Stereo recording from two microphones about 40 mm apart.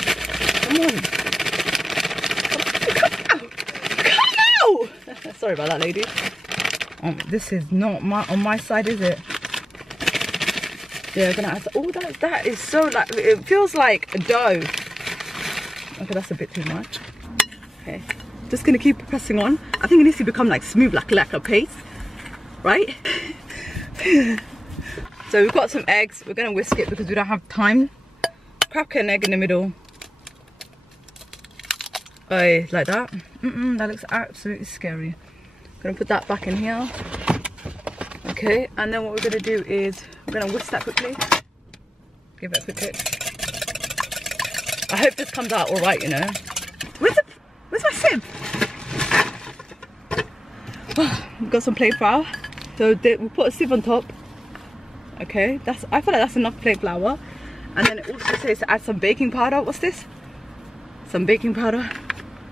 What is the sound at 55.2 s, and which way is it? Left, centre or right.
Speech, centre.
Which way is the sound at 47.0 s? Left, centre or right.
Centre.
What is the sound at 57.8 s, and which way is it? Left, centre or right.
Speech, centre.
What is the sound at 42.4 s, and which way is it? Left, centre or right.
Stir, centre.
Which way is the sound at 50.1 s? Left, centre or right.
Left.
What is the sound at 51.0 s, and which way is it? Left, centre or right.
Speech, centre.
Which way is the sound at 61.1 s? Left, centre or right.
Centre.